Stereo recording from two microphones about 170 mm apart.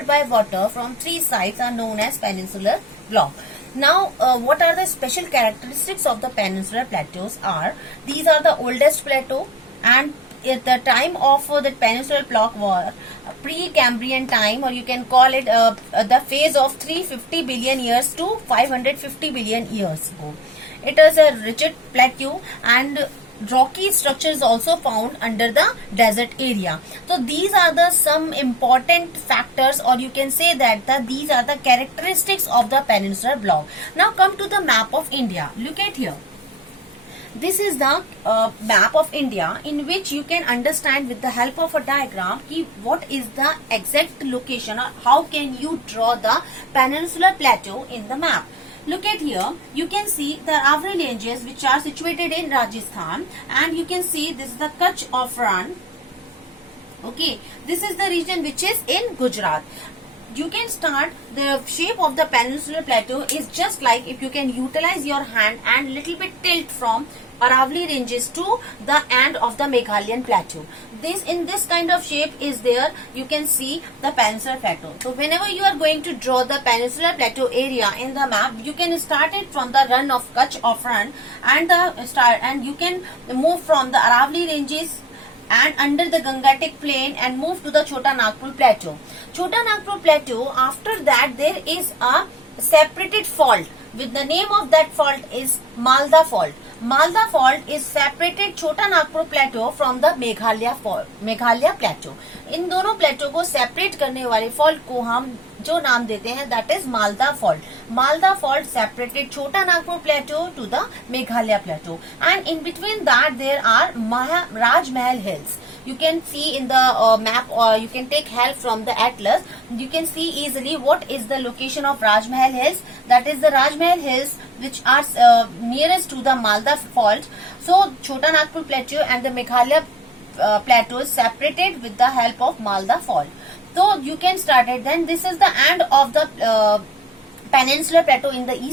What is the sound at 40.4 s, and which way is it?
A woman's voice, 60° left (ahead or behind).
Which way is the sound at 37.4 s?
70° left (ahead or behind).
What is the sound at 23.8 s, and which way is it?
A woman's voice, 90° left.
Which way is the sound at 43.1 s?
60° left (ahead or behind).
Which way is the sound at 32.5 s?
90° left.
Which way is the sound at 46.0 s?
40° left (ahead or behind).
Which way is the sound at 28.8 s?
90° left.